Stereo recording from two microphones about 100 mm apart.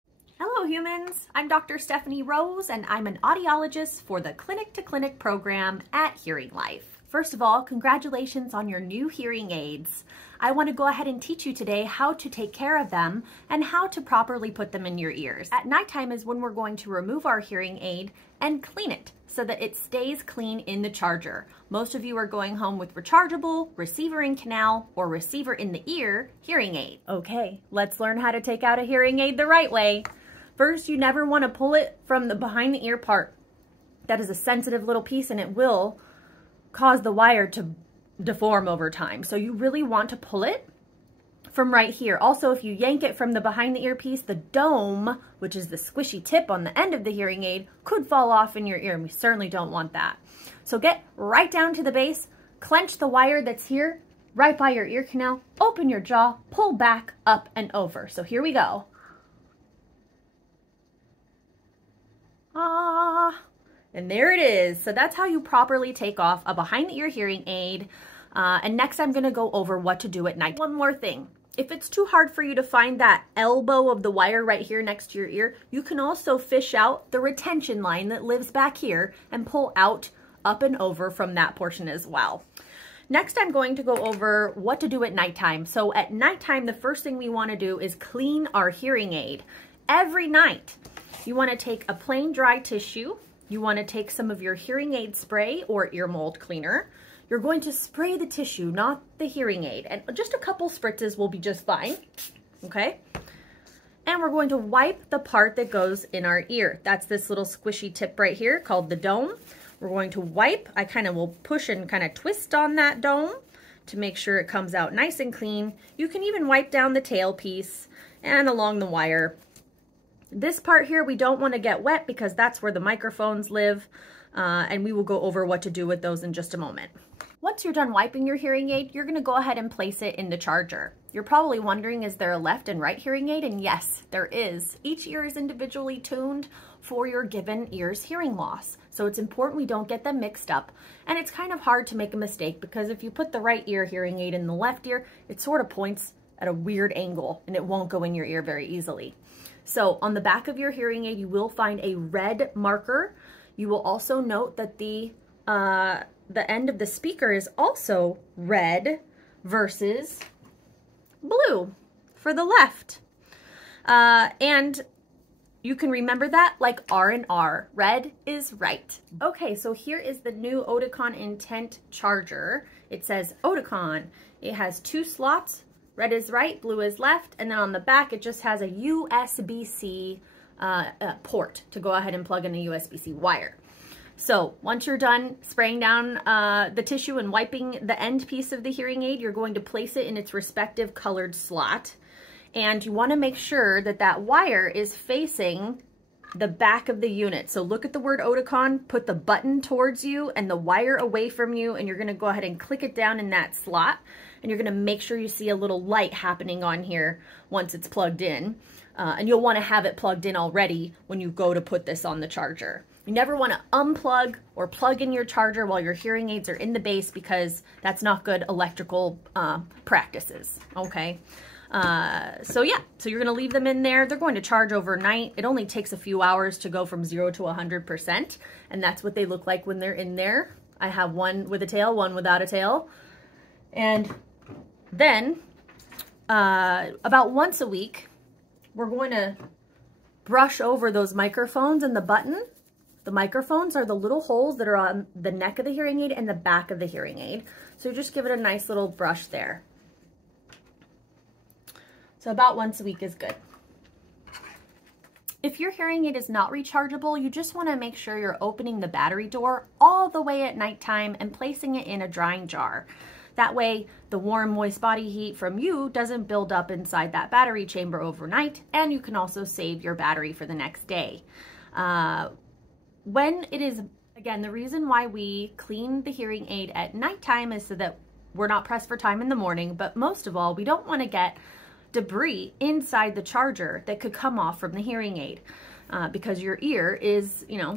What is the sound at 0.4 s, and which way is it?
A woman's voice, 15° right (ahead or behind).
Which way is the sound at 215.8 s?
10° right (ahead or behind).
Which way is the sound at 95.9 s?
10° right (ahead or behind).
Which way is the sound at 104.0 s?
15° right (ahead or behind).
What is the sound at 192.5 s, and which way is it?
Speech, 15° right (ahead or behind).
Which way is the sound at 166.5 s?
20° right (ahead or behind).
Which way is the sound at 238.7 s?
10° left (ahead or behind).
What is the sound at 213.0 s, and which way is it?
Speech, 20° right (ahead or behind).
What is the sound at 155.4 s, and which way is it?
A woman's voice, centre (ahead or behind).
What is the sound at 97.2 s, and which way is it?
Speech, 20° right (ahead or behind).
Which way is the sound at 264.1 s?
15° right (ahead or behind).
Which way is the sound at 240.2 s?
15° right (ahead or behind).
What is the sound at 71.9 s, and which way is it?
Speech, 15° right (ahead or behind).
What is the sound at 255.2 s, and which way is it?
Speech, 15° right (ahead or behind).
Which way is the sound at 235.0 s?
10° right (ahead or behind).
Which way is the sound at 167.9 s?
20° right (ahead or behind).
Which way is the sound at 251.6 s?
5° right (ahead or behind).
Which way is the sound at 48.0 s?
20° right (ahead or behind).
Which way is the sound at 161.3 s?
15° right (ahead or behind).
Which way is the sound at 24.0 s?
10° right (ahead or behind).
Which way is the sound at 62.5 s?
15° right (ahead or behind).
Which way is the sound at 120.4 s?
15° right (ahead or behind).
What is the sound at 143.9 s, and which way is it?
Speech, 15° right (ahead or behind).